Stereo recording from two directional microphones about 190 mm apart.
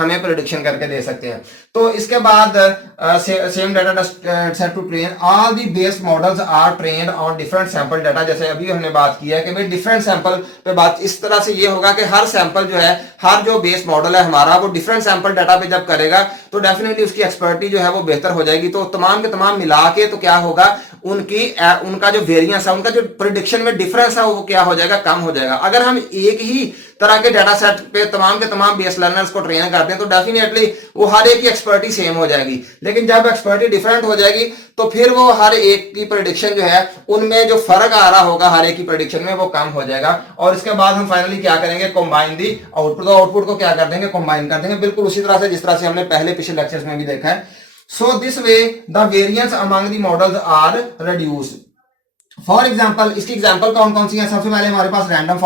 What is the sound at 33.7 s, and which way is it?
Speech, 20° left (ahead or behind).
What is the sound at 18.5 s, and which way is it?
A man's voice, 15° left (ahead or behind).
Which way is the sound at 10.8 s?
15° left (ahead or behind).